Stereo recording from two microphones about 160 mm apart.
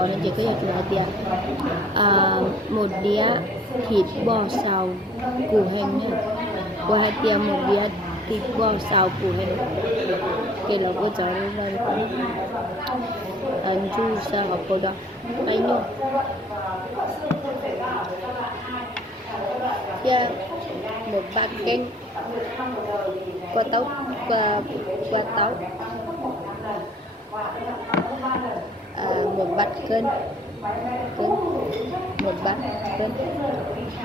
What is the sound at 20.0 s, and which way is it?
A woman's voice, 30° right (ahead or behind).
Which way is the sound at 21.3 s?
30° right (ahead or behind).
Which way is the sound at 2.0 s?
30° right (ahead or behind).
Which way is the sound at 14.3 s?
30° right (ahead or behind).